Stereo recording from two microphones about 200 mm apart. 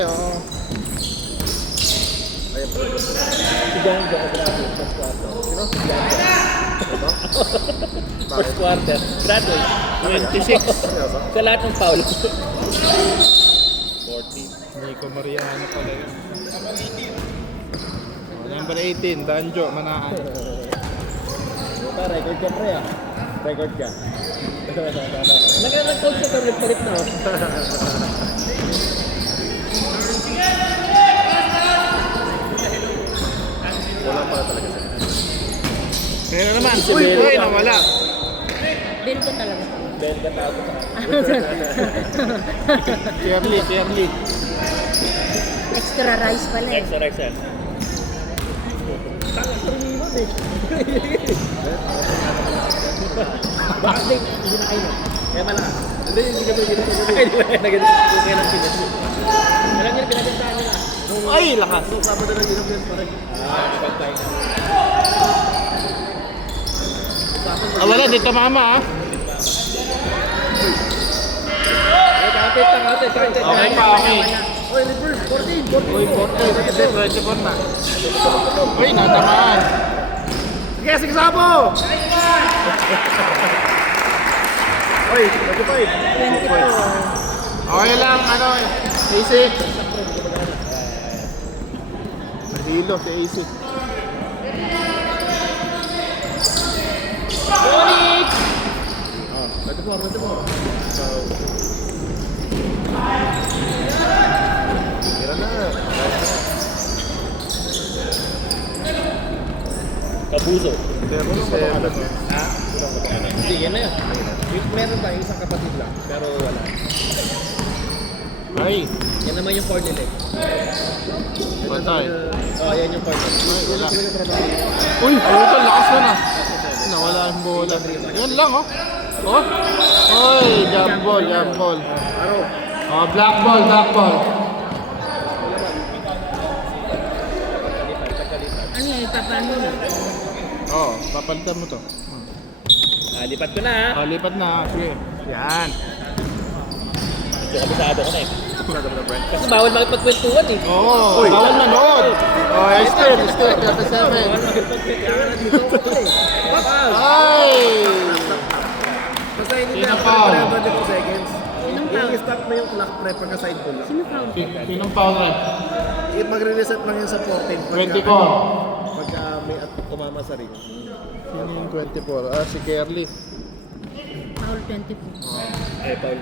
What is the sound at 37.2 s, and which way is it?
Speech, 40° right (ahead or behind).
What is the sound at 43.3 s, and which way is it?
Speech, 30° right (ahead or behind).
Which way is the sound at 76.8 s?
15° left (ahead or behind).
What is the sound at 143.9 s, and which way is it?
Speech, 30° left (ahead or behind).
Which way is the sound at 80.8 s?
5° left (ahead or behind).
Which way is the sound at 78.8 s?
25° right (ahead or behind).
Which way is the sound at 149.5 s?
25° left (ahead or behind).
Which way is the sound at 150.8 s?
30° right (ahead or behind).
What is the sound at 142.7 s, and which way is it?
Basketball bounce, 20° left (ahead or behind).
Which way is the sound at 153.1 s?
20° left (ahead or behind).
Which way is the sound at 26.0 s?
25° left (ahead or behind).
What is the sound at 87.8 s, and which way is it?
Speech, 15° right (ahead or behind).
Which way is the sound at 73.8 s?
25° left (ahead or behind).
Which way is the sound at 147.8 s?
30° left (ahead or behind).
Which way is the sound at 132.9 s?
25° left (ahead or behind).